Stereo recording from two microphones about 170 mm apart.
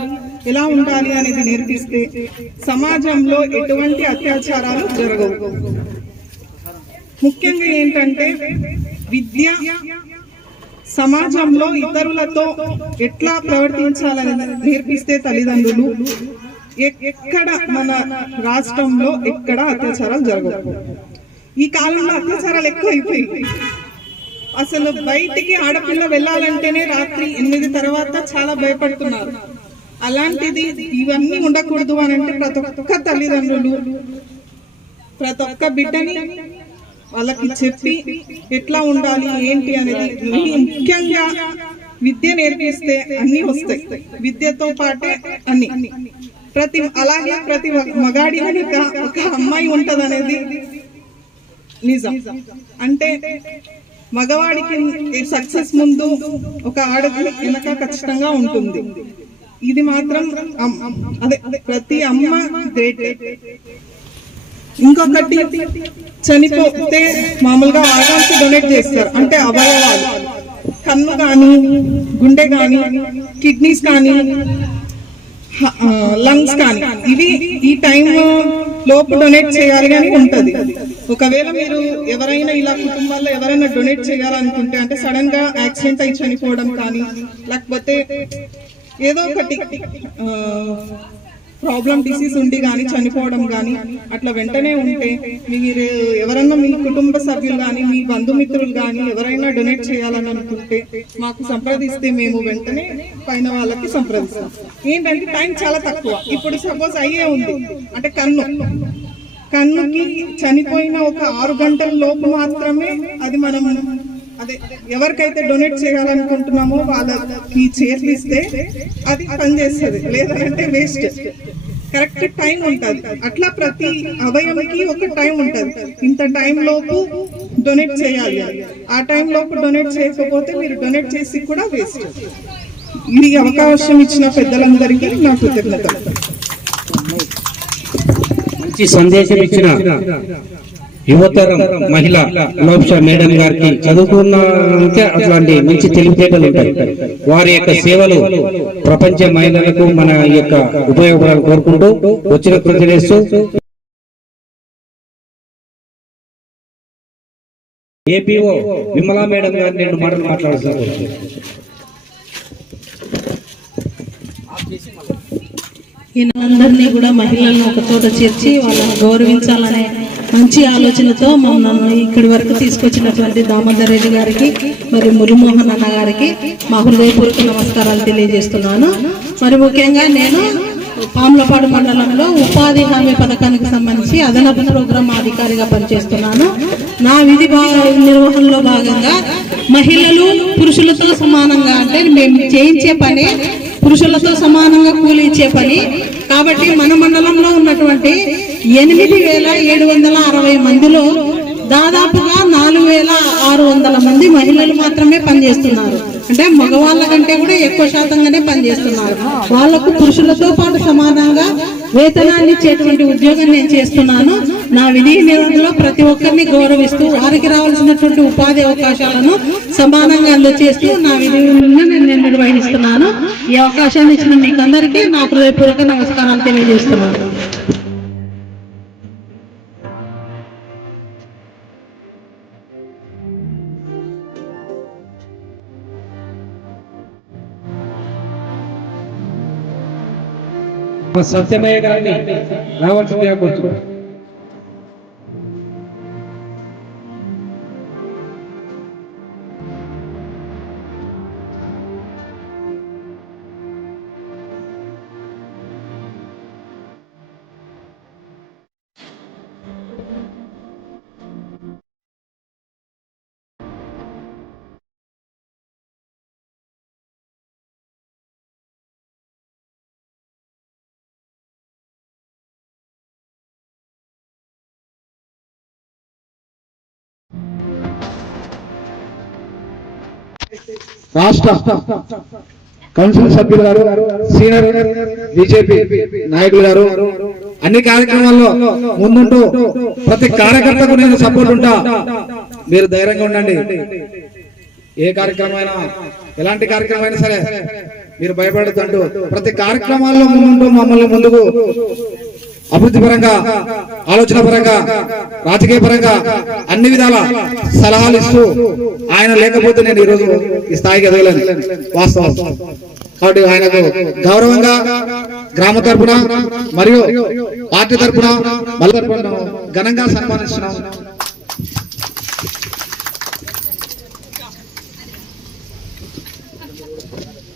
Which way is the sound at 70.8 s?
45° left (ahead or behind).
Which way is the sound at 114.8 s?
50° left (ahead or behind).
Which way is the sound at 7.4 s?
35° left (ahead or behind).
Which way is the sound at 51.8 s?
40° left (ahead or behind).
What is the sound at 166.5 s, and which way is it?
A man's voice, 40° left (ahead or behind).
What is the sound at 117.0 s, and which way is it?
A woman's voice, 50° left (ahead or behind).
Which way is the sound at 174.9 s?
45° left (ahead or behind).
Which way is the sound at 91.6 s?
45° left (ahead or behind).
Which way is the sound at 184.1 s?
45° left (ahead or behind).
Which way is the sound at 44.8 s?
60° left (ahead or behind).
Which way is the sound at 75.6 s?
40° left (ahead or behind).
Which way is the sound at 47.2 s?
35° left (ahead or behind).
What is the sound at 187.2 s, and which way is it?
A man's voice, 40° left (ahead or behind).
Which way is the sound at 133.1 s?
55° left (ahead or behind).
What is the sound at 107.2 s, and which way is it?
A man's voice, 40° left (ahead or behind).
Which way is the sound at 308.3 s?
25° left (ahead or behind).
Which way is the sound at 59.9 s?
40° left (ahead or behind).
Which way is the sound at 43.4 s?
35° left (ahead or behind).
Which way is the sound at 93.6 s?
45° left (ahead or behind).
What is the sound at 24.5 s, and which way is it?
A woman's voice, 35° left (ahead or behind).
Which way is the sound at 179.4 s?
40° left (ahead or behind).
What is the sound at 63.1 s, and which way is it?
Speech, 50° left (ahead or behind).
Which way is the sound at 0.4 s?
35° left (ahead or behind).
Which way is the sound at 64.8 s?
30° left (ahead or behind).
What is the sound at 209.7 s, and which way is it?
A man's voice, 35° left (ahead or behind).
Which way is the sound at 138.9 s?
45° left (ahead or behind).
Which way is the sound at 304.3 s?
35° left (ahead or behind).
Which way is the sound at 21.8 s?
35° left (ahead or behind).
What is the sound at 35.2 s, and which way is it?
Speech, 40° left (ahead or behind).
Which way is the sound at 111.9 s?
50° left (ahead or behind).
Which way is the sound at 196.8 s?
55° left (ahead or behind).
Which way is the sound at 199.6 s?
50° left (ahead or behind).